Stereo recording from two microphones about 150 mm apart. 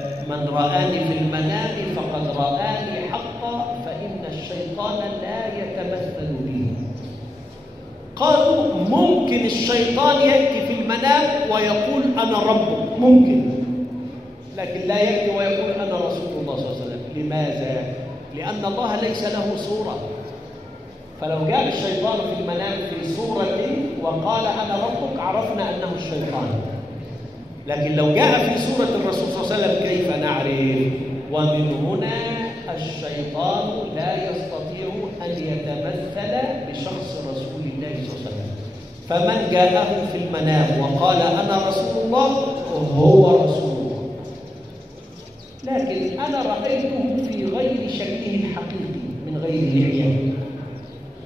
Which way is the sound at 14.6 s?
20° right (ahead or behind).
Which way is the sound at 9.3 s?
25° right (ahead or behind).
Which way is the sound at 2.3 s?
20° right (ahead or behind).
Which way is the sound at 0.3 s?
25° right (ahead or behind).